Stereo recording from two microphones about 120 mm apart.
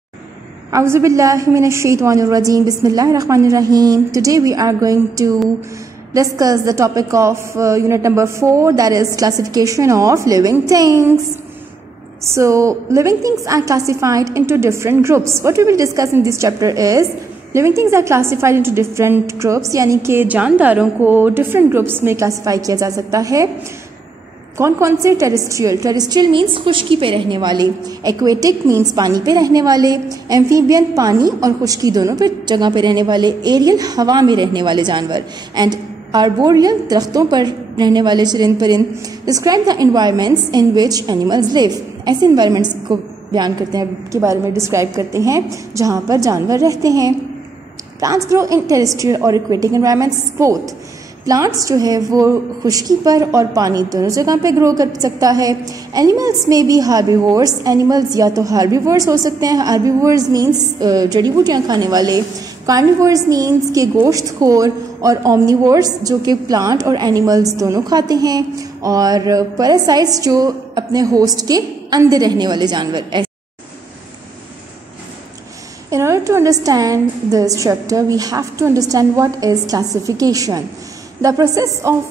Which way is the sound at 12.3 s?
25° right (ahead or behind).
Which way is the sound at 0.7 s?
25° right (ahead or behind).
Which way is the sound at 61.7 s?
35° right (ahead or behind).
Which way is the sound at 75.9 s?
25° right (ahead or behind).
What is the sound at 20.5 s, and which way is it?
A woman's voice, 10° right (ahead or behind).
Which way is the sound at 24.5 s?
25° right (ahead or behind).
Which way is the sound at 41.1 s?
35° right (ahead or behind).